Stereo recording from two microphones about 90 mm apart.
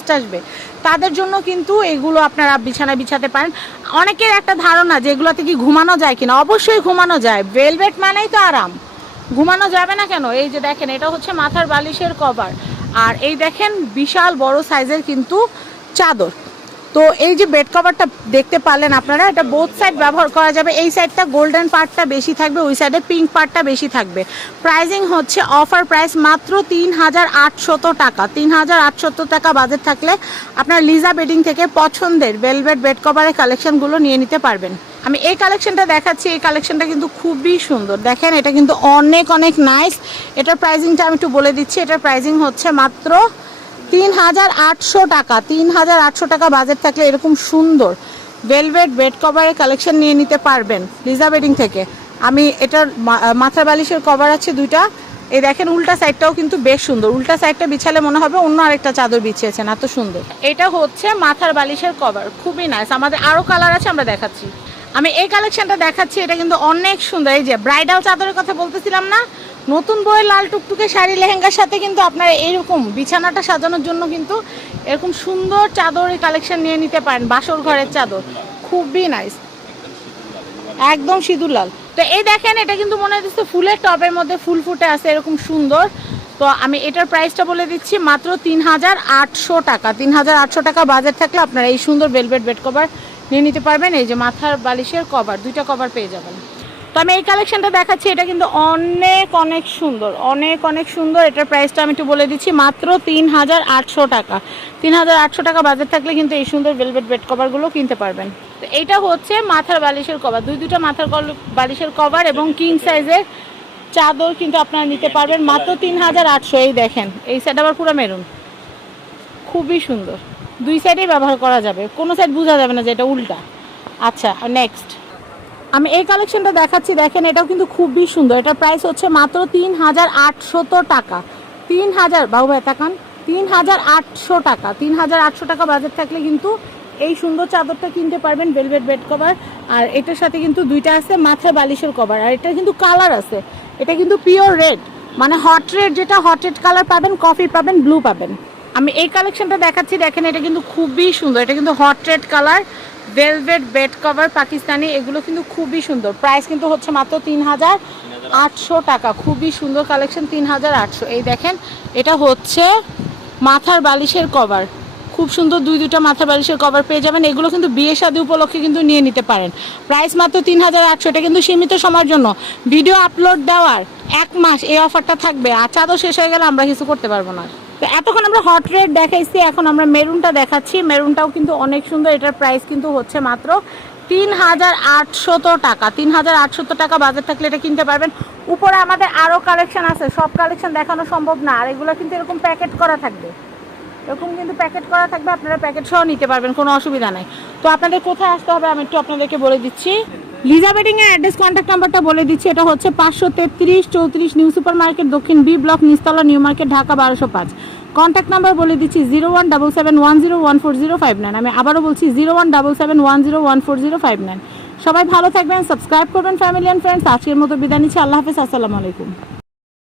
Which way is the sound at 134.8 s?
40° left (ahead or behind).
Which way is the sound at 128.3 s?
70° left (ahead or behind).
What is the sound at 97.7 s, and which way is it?
A woman's voice, 30° left (ahead or behind).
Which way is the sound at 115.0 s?
65° left (ahead or behind).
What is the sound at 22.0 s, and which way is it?
Speech, 30° left (ahead or behind).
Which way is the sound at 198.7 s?
90° left.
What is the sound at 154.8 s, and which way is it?
Speech, 20° left (ahead or behind).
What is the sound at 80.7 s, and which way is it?
A woman's voice, 15° left (ahead or behind).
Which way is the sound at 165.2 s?
90° left.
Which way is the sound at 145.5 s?
35° left (ahead or behind).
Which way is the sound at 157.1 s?
40° left (ahead or behind).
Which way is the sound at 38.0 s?
40° left (ahead or behind).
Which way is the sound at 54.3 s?
50° left (ahead or behind).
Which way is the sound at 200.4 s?
80° left.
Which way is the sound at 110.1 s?
35° left (ahead or behind).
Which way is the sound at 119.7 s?
45° left (ahead or behind).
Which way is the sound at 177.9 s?
80° left.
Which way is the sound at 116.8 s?
45° left (ahead or behind).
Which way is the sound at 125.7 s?
75° left (ahead or behind).